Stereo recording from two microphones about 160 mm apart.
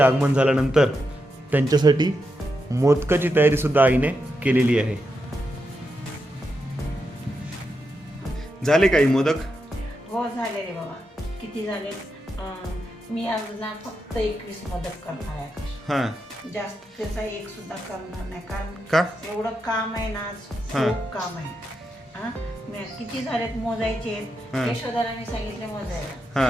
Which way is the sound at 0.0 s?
10° right (ahead or behind).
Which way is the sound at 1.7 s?
25° right (ahead or behind).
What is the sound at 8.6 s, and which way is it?
Speech, 5° left (ahead or behind).